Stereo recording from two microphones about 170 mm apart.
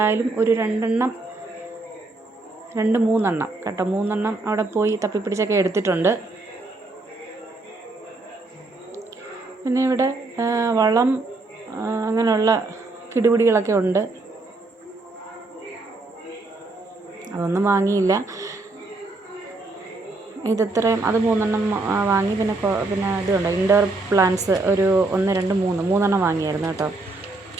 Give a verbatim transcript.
ആയാലും ഒരു രണ്ടെണ്ണം രണ്ട് മൂന്നെണ്ണം കേട്ടോ, മൂന്നെണ്ണം അവിടെ പോയി തപ്പിപ്പിടിച്ചൊക്കെ എടുത്തിട്ടുണ്ട്. പിന്നെ ഇവിടെ വളം അങ്ങനെയുള്ള കിടുപിടികളൊക്കെ ഉണ്ട്, അതൊന്നും വാങ്ങിയില്ല. ഇതത്രയും അത് മൂന്നെണ്ണം വാങ്ങി. പിന്നെ പിന്നെ ഇതുണ്ട് ഇൻഡോർ പ്ലാന്റ്സ് ഒരു ഒന്ന് രണ്ട് മൂന്ന് മൂന്നെണ്ണം വാങ്ങിയായിരുന്നു കേട്ടോ.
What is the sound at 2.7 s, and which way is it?
Speech, 10° right (ahead or behind).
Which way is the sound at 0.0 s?
15° right (ahead or behind).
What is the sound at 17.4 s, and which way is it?
Speech, 15° right (ahead or behind).